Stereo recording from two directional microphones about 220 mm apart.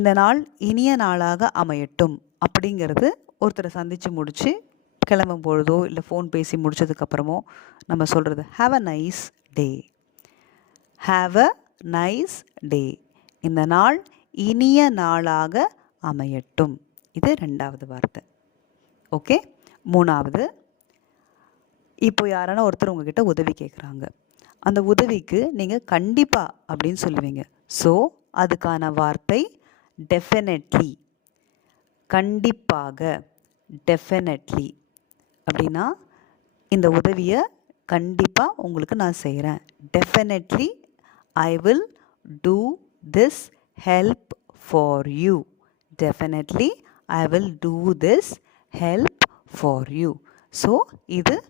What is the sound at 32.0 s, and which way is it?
A woman's voice, 50° left (ahead or behind).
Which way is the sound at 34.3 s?
50° left (ahead or behind).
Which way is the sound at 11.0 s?
50° left (ahead or behind).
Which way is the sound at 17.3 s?
50° left (ahead or behind).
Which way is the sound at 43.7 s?
50° left (ahead or behind).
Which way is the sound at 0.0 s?
50° left (ahead or behind).